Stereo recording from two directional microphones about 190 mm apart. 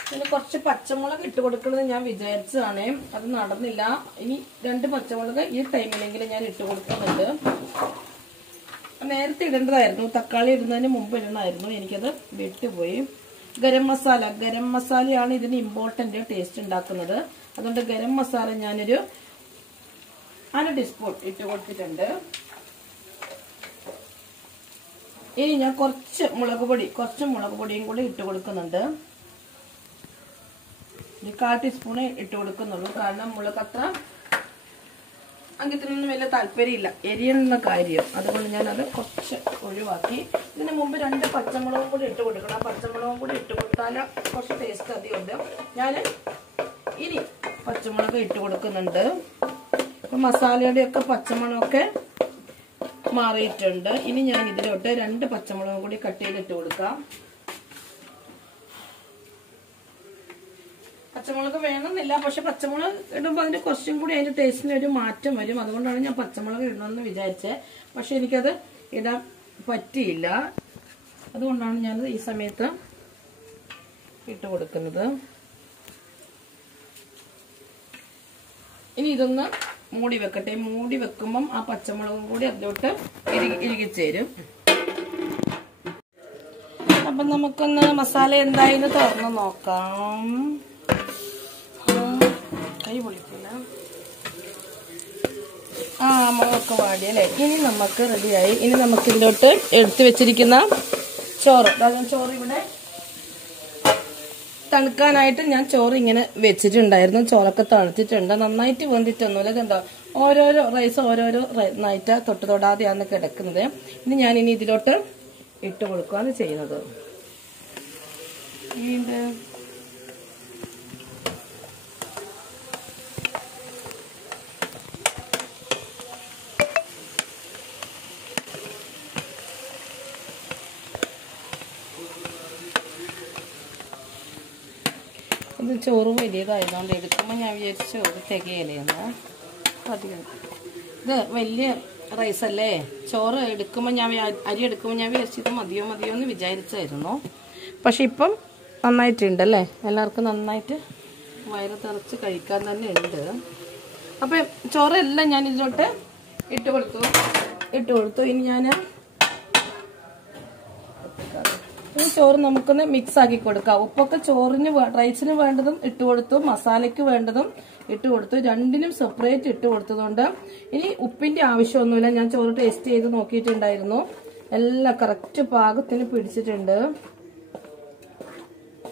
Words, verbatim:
ഇനി കുറച്ച് പച്ചമുളക് ഇട്ട് കൊടുക്കണമെന്ന് ഞാൻ വിചാരിച്ചതാണ്, അത് നടന്നില്ല. ഇനി രണ്ട് പച്ചമുളക് ഈ ടൈമിലെങ്കിലും ഞാൻ ഇട്ട് കൊടുക്കുന്നുണ്ട്. നേരത്തെ ഇടേണ്ടതായിരുന്നു, തക്കാളി ഇടുന്നതിന് മുമ്പ് ഇടണമായിരുന്നു, എനിക്കത് വിട്ടുപോയി. ഗരം മസാല ഗരം മസാലയാണ് ഇതിന് ഇമ്പോർട്ടന്റ് ടേസ്റ്റ് ഉണ്ടാക്കുന്നത്. അതുകൊണ്ട് ഗരം മസാല ഞാനൊരു അര ടീസ്പൂൺ ഇട്ട് കൊടുത്തിട്ടുണ്ട്. ഇനി ഞാൻ കുറച്ച് മുളക് പൊടി കുറച്ച് മുളക് പൊടിയും കൂടി ഇട്ട് കൊടുക്കുന്നുണ്ട്. ഒരു കാൽ ടീസ്പൂണേ ഇട്ട് കൊടുക്കുന്നുള്ളൂ, കാരണം മുളക് അത്ര അങ്ങനത്തിനൊന്നും വലിയ താല്പര്യമില്ല, എരിയുന്ന കാര്യം. അതുകൊണ്ട് ഞാനത് കുറച്ച് ഒഴിവാക്കി. ഇതിന് മുമ്പ് രണ്ട് പച്ചമുളകും കൂടി ഇട്ട് കൊടുക്കണം. പച്ചമുളകും കൂടി ഇട്ട് കൊടുത്താൽ കുറച്ച് ടേസ്റ്റ് അധികമുണ്ട്. ഞാൻ ഇനി പച്ചമുളക് ഇട്ട് കൊടുക്കുന്നുണ്ട്. അപ്പൊ മസാലയുടെ ഒക്കെ പച്ചമുളകൊക്കെ മാറിയിട്ടുണ്ട്. ഇനി ഞാൻ ഇതിലോട്ട് രണ്ട് പച്ചമുളകും കൂടി കട്ട് ചെയ്തിട്ട് കൊടുക്കാം. പച്ചമുളക് വേണമെന്നില്ല, പക്ഷെ പച്ചമുളക് ഇടുമ്പോൾ അതിന്റെ കുറച്ചും കൂടി അതിന്റെ ടേസ്റ്റിന് ഒരു മാറ്റം വരും. അതുകൊണ്ടാണ് ഞാൻ പച്ചമുളക് ഇടണമെന്ന് വിചാരിച്ചത്. പക്ഷെ എനിക്കത് ഇടാൻ പറ്റിയില്ല. അതുകൊണ്ടാണ് ഞാനത് ഈ സമയത്ത് ഇട്ട് കൊടുക്കുന്നത്. ഇനി ഇതൊന്ന് മൂടി വെക്കട്ടെ. മൂടി വെക്കുമ്പം ആ പച്ചമുളകും കൂടി അതിലോട്ട് ഇരികിച്ചേരും. അപ്പൊ നമുക്കൊന്ന് മസാല എന്തായിന്ന് തുറന്ന് നോക്കാം. കൈ പൊളിക്കില്ല. ആ മുളകൊക്കെ വാടിയല്ലേ. ഇനി നമുക്ക് റെഡിയായി. ഇനി നമുക്ക് ഇതിലോട്ട് എടുത്തു വെച്ചിരിക്കുന്ന ചോറ്, അതായത് ചോറ് ഇവിടെ തണുക്കാനായിട്ട് ഞാൻ ചോറ് ഇങ്ങനെ വെച്ചിട്ടുണ്ടായിരുന്നു. ചോറൊക്കെ തണുത്തിട്ടുണ്ട്, നന്നായിട്ട് വെന്തിട്ടൊന്നുമില്ല. ഇതെന്താ ഓരോരോ റൈസ് ഓരോരോ നൈറ്റ് തൊട്ട് തൊടാതെയാണ് കിടക്കുന്നത്. ഇനി ഞാൻ ഇനി ഇതിലോട്ട് ഇട്ട് കൊടുക്കുകയാണ് ചെയ്യുന്നത്. വീണ്ടും ഇത് ചോറ് വലിയതായതുകൊണ്ട് എടുക്കുമ്പോൾ ഞാൻ വിചാരിച്ചു ചോറ് തികയല്ലേന്ന്. അധികം ഇത് വലിയ റൈസല്ലേ, ചോറ് എടുക്കുമ്പോൾ ഞാൻ അരി എടുക്കുമ്പോൾ ഞാൻ വിചാരിച്ചത് മതിയോ മതിയോ എന്ന് വിചാരിച്ചായിരുന്നു. പക്ഷെ ഇപ്പം നന്നായിട്ടുണ്ടല്ലേ, എല്ലാവർക്കും നന്നായിട്ട് വയറ് നിറച്ച് കഴിക്കാൻ തന്നെ ഉണ്ട്. അപ്പം ചോറെല്ലാം ഞാൻ ഇതിലോട്ട് ഇട്ട് കൊടുത്തു ഇട്ട് കൊടുത്തു ഇനി ഞാൻ ഈ ചോറ് നമുക്കൊന്ന് മിക്സ് ആക്കി കൊടുക്കാം. ഉപ്പൊക്കെ ചോറിന് റൈസിന് വേണ്ടതും ഇട്ട് കൊടുത്തു, മസാലയ്ക്ക് വേണ്ടതും ഇട്ട് കൊടുത്തു, രണ്ടിനും സെപ്പറേറ്റ് ഇട്ട് കൊടുത്തതുകൊണ്ട് ഇനി ഉപ്പിന്റെ ആവശ്യമൊന്നുമില്ല. ഞാൻ ചോറ് ടേസ്റ്റ് ചെയ്ത് നോക്കിയിട്ടുണ്ടായിരുന്നു, എല്ലാം കറക്റ്റ് പാകത്തിന് പിടിച്ചിട്ടുണ്ട്.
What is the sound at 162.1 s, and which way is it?
Speech, 60° right (ahead or behind).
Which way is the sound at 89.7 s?
30° right (ahead or behind).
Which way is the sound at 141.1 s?
25° right (ahead or behind).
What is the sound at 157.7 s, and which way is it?
Speech, 40° right (ahead or behind).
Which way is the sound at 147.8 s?
5° right (ahead or behind).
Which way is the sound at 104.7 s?
55° right (ahead or behind).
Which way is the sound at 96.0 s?
35° right (ahead or behind).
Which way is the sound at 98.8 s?
35° right (ahead or behind).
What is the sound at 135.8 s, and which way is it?
Stir, 55° right (ahead or behind).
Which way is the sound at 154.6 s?
20° right (ahead or behind).